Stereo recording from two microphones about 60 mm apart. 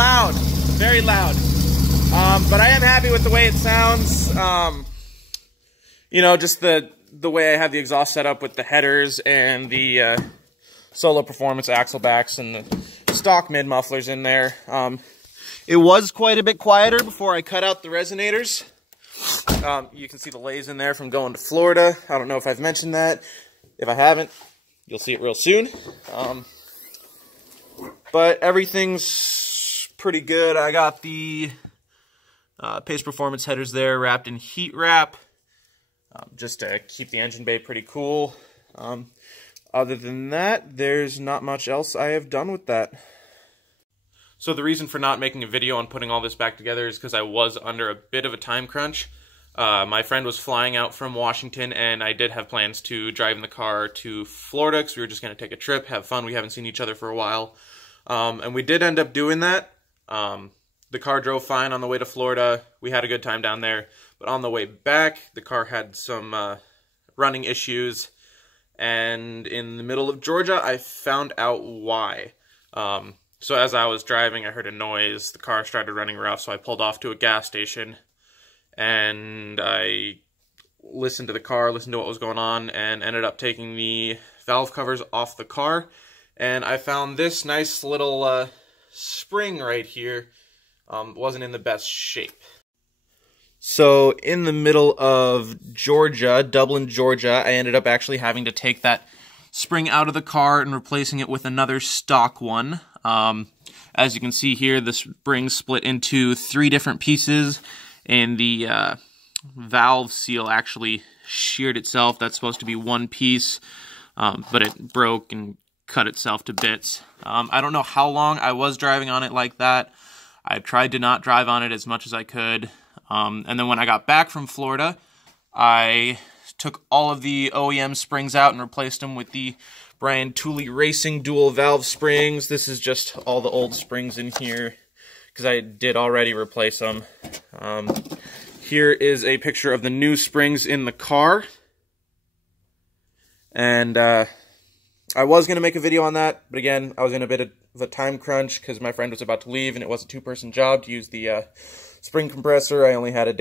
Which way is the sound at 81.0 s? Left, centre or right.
Left.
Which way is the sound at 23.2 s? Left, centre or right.
Left.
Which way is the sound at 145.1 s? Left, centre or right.
Left.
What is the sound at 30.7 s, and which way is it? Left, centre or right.
Speech, left.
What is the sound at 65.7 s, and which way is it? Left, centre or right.
Speech, left.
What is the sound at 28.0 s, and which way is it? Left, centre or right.
Speech, left.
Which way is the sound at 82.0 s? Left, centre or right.
Left.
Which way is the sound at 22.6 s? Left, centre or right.
Left.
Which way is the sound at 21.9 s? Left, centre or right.
Left.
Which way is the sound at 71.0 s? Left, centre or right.
Left.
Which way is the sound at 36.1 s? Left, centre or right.
Left.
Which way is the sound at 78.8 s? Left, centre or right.
Left.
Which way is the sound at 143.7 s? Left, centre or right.
Left.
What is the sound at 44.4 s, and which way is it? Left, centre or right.
Speech, left.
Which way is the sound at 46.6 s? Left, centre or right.
Left.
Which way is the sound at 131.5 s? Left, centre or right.
Centre.